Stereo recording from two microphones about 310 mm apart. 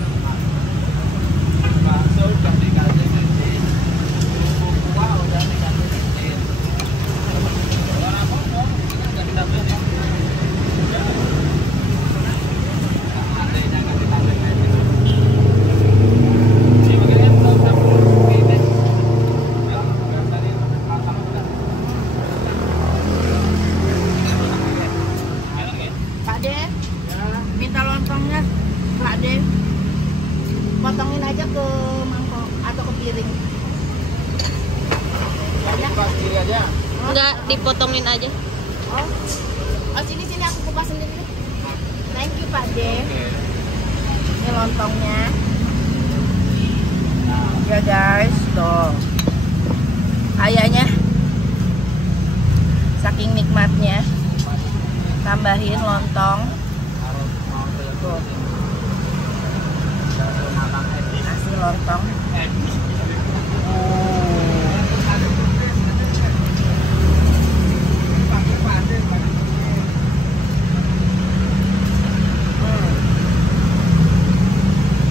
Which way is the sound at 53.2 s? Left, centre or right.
Centre.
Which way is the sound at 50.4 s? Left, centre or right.
Centre.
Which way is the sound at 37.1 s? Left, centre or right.
Centre.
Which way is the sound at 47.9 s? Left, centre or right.
Centre.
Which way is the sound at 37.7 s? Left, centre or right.
Centre.